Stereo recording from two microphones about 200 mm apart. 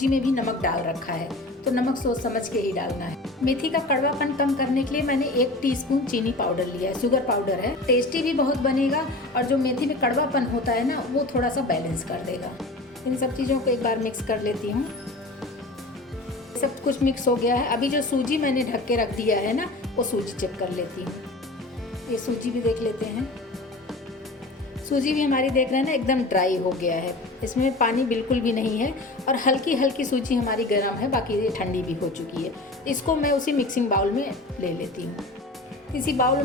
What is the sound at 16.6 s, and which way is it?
A woman's voice, 40° left (ahead or behind).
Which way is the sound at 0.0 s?
40° left (ahead or behind).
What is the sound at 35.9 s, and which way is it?
A woman's voice, 45° left (ahead or behind).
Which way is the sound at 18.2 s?
45° left (ahead or behind).